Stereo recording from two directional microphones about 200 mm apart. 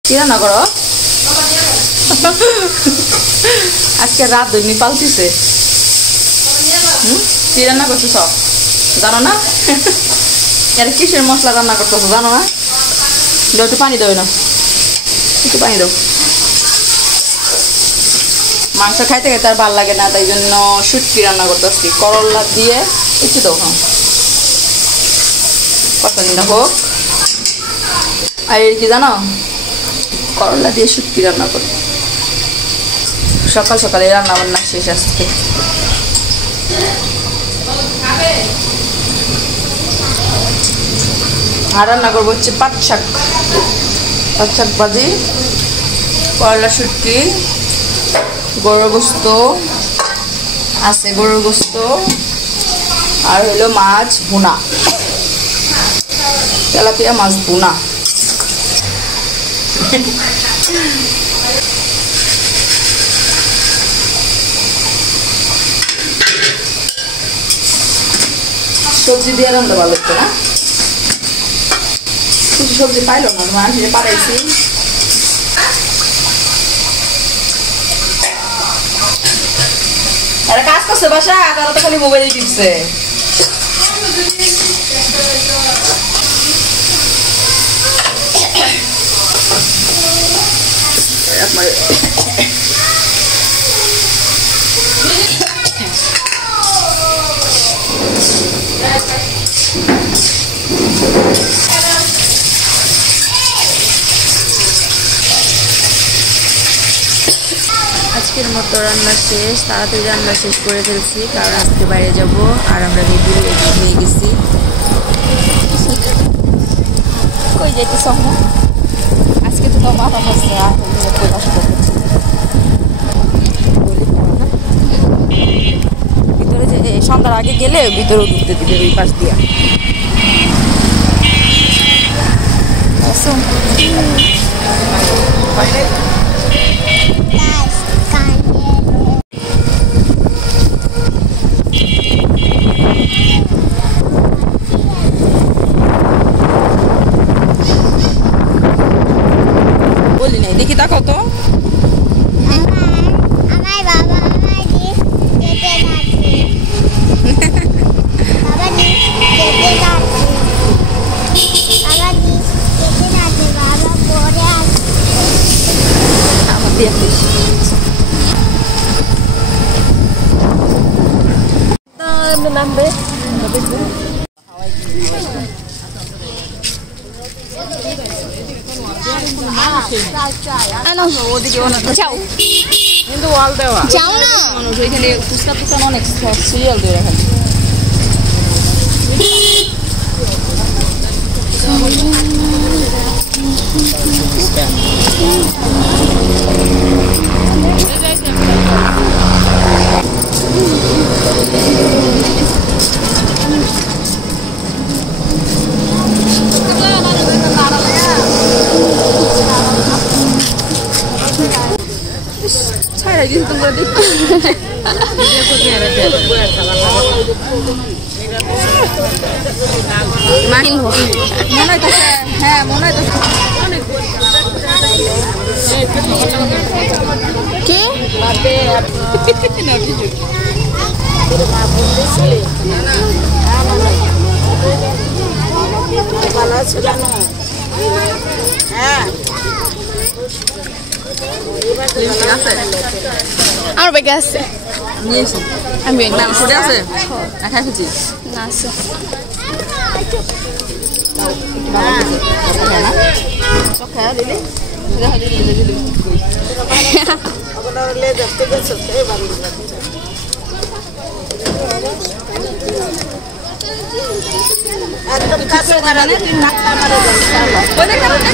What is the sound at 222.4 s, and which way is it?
Vehicle, 15° right (ahead or behind).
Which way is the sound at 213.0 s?
15° right (ahead or behind).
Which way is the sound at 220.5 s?
Centre (ahead or behind).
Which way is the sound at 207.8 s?
Centre (ahead or behind).